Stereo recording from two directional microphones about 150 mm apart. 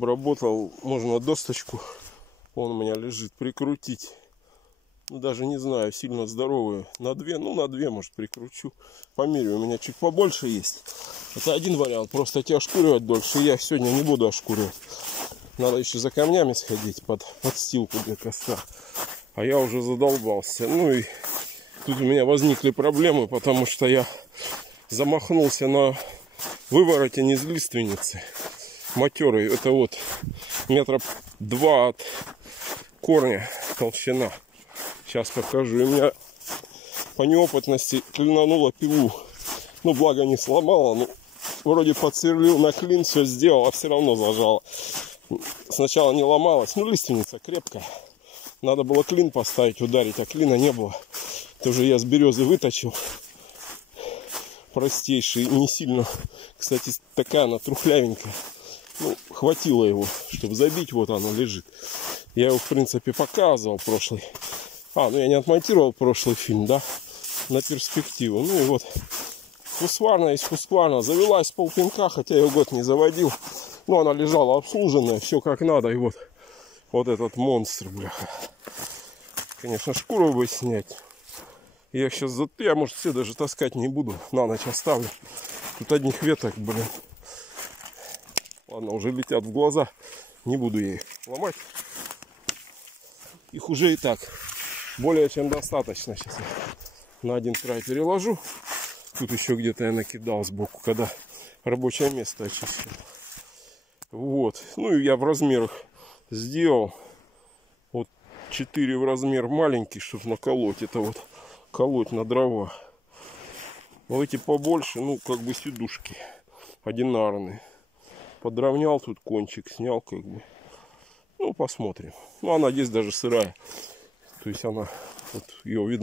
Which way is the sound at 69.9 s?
45° left (ahead or behind).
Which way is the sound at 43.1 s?
45° left (ahead or behind).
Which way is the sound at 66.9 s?
Centre (ahead or behind).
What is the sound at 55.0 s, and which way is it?
Speech, 45° left (ahead or behind).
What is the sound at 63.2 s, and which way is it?
Speech, 45° left (ahead or behind).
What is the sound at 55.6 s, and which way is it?
Speech, 35° left (ahead or behind).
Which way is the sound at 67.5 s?
40° left (ahead or behind).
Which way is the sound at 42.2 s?
25° left (ahead or behind).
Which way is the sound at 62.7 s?
40° left (ahead or behind).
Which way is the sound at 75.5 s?
10° left (ahead or behind).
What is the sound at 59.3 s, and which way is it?
Speech, 35° left (ahead or behind).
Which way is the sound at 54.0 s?
40° left (ahead or behind).